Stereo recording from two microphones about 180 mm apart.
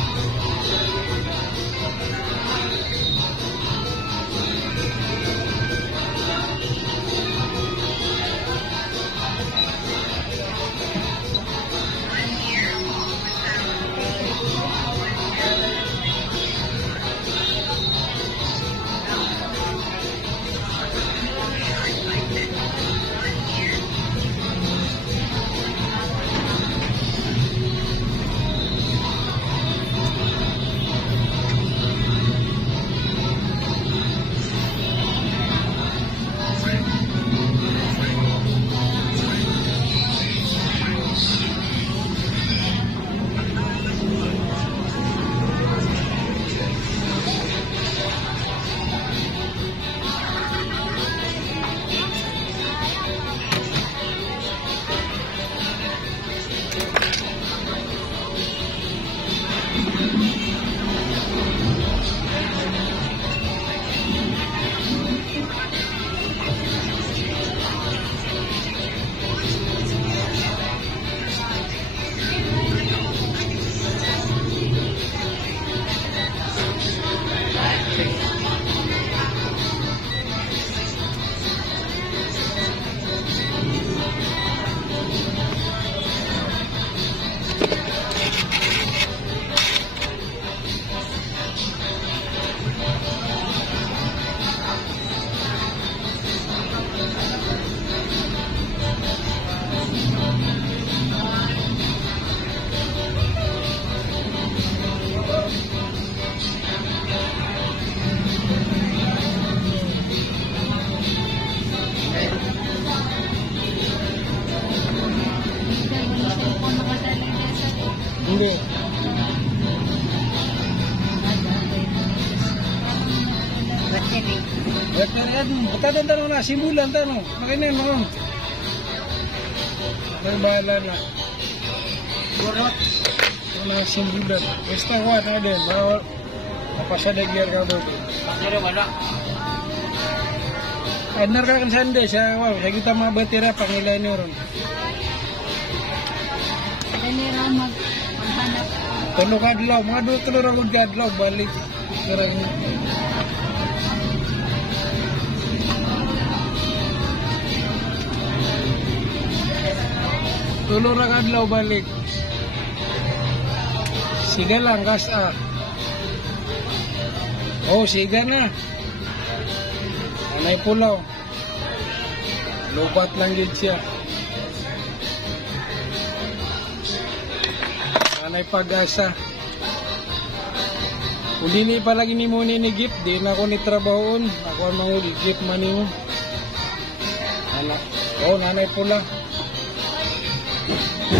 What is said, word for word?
Hindi. Pagkatan tanong na, simulan tanong. Makinin mo. Berbahala na. Buat na simbulan. Basta kuat na din. Bawal apa sada gear ka do. Pakire mana? Anar ka kan sande siya. Wow, siya kita mabatira pangilay ni ron. Ini ramag panghanap. Kuno kadlaw, mga do tulo ra gud kadlaw balik. Karang tulo ra kadlaw balik. Sige lang, gas ah. Oh, sige na. Anay pulaw. Lupat lang yun siya. Anay pag-asa. Kung dili pa lagi ni muni ni gift, di na ako ni trabahoon. Ako ang mga gift man niyo. Anak. Oh, nanay pula.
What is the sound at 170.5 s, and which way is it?
A man's voice, 35° left (ahead or behind).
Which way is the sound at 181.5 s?
30° left (ahead or behind).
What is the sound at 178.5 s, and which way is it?
A man's voice, 35° left (ahead or behind).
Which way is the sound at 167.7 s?
40° left (ahead or behind).